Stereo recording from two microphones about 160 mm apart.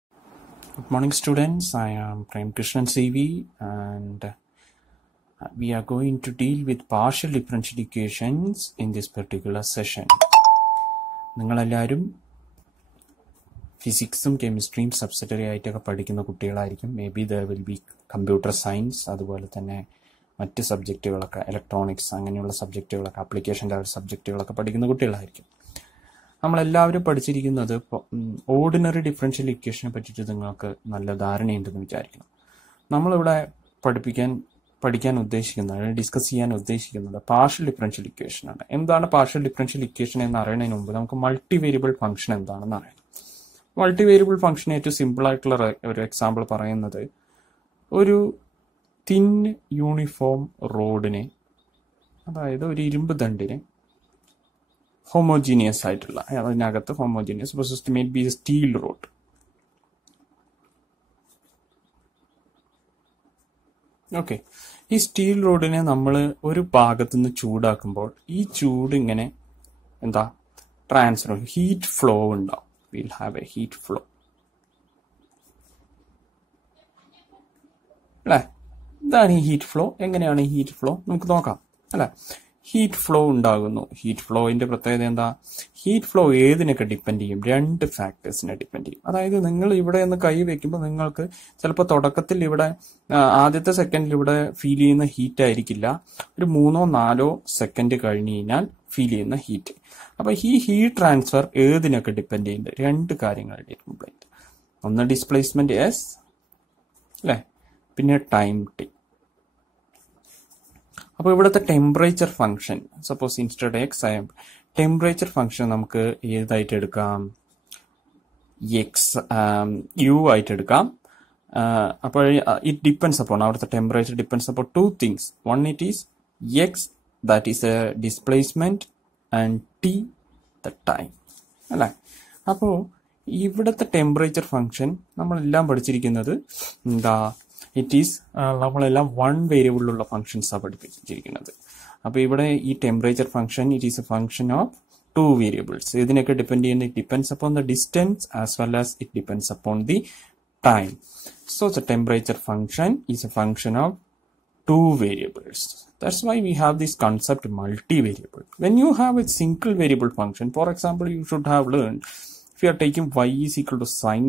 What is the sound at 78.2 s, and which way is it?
Dog, centre (ahead or behind).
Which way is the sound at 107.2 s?
Centre (ahead or behind).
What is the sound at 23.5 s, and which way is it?
Speech, centre (ahead or behind).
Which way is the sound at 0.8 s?
Centre (ahead or behind).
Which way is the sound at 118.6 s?
Centre (ahead or behind).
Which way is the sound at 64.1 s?
Centre (ahead or behind).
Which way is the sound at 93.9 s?
Centre (ahead or behind).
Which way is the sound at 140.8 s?
Centre (ahead or behind).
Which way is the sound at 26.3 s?
Centre (ahead or behind).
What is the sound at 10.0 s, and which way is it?
Doorbell, 55° right (ahead or behind).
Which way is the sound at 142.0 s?
Centre (ahead or behind).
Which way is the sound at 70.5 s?
Centre (ahead or behind).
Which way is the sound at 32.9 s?
5° left (ahead or behind).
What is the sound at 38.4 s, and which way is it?
Speech, 15° left (ahead or behind).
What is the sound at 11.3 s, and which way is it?
Speech, centre (ahead or behind).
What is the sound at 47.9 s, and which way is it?
Speech, centre (ahead or behind).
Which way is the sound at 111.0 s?
5° left (ahead or behind).